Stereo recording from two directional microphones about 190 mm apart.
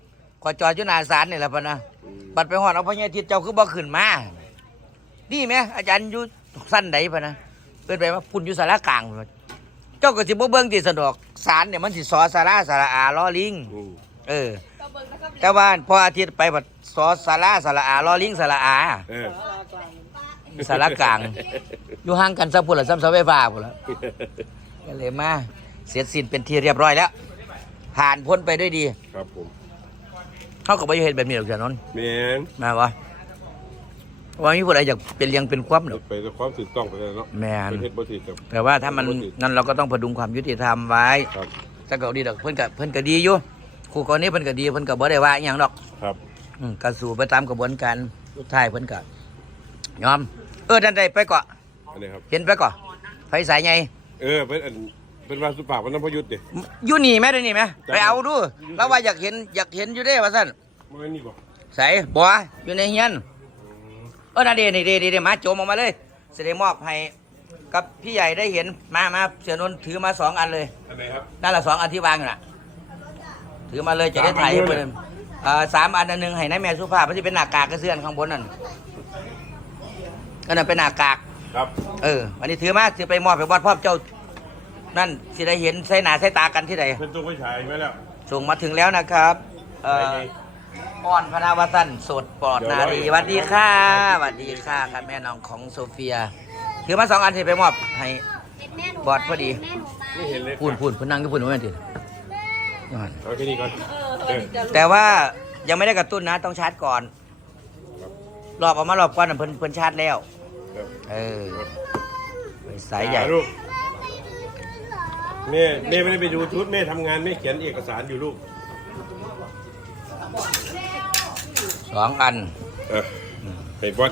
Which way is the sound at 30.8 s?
10° right (ahead or behind).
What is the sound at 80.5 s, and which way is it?
A man's voice, 15° right (ahead or behind).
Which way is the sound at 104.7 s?
15° right (ahead or behind).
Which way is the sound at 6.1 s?
15° right (ahead or behind).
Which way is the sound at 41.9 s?
25° right (ahead or behind).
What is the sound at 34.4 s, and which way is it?
A man's voice, 10° right (ahead or behind).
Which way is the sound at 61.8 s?
25° right (ahead or behind).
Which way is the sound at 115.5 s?
20° right (ahead or behind).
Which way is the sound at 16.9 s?
20° right (ahead or behind).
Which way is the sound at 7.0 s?
10° right (ahead or behind).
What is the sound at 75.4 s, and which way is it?
A man's voice, 5° right (ahead or behind).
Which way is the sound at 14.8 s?
55° right (ahead or behind).